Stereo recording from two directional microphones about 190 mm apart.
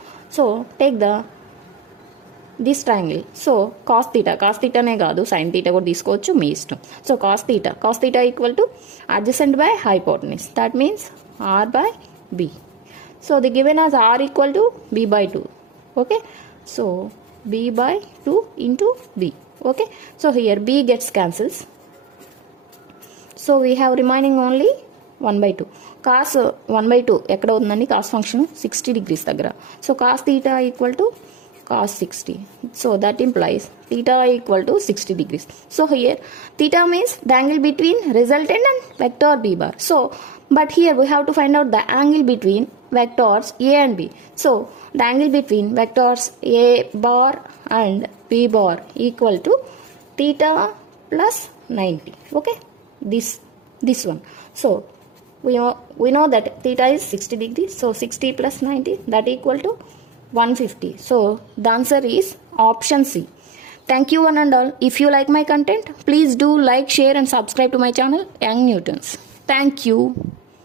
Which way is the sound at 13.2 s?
40° right (ahead or behind).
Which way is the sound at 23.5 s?
45° right (ahead or behind).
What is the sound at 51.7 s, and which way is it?
A woman's voice, 40° right (ahead or behind).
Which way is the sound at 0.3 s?
35° right (ahead or behind).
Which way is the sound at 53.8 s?
45° right (ahead or behind).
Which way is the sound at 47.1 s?
45° right (ahead or behind).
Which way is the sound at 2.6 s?
40° right (ahead or behind).